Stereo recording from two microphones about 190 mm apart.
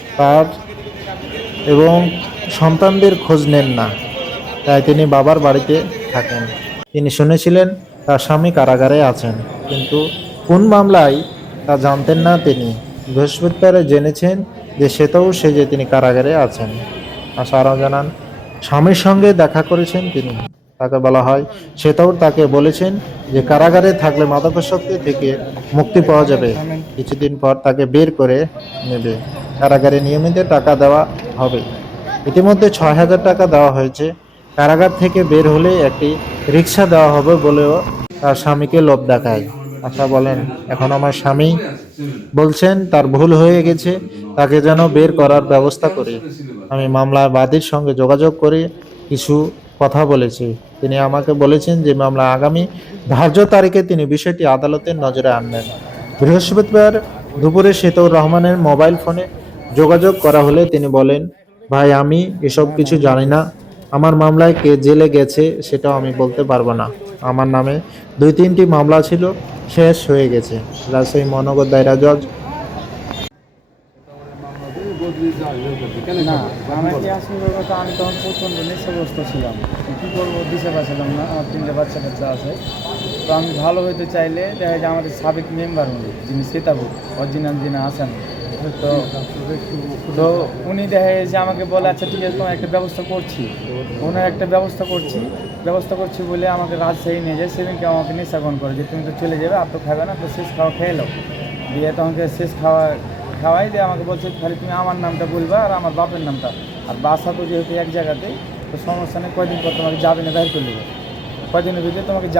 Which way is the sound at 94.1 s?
25° left (ahead or behind).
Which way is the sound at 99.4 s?
25° left (ahead or behind).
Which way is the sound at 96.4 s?
25° left (ahead or behind).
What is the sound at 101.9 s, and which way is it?
Speech, 25° left (ahead or behind).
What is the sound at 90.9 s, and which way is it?
Speech, 30° left (ahead or behind).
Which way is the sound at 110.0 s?
20° left (ahead or behind).